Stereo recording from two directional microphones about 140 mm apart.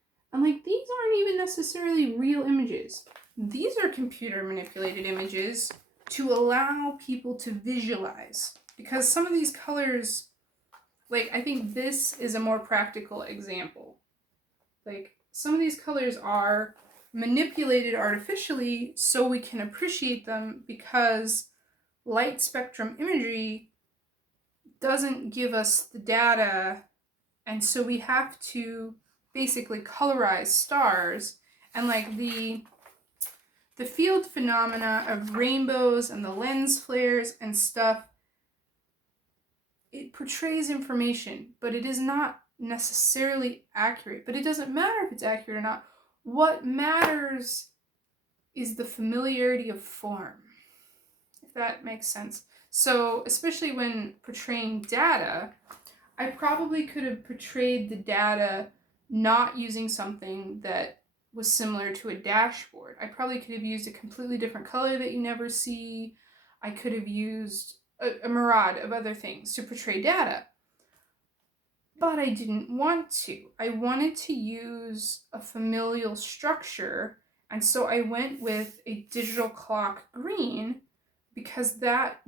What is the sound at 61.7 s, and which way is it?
Speech, 25° right (ahead or behind).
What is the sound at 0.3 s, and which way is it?
A woman's voice, 20° right (ahead or behind).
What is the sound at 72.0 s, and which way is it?
Speech, 20° right (ahead or behind).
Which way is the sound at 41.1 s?
20° right (ahead or behind).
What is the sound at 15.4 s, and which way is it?
Speech, 25° right (ahead or behind).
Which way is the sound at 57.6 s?
20° right (ahead or behind).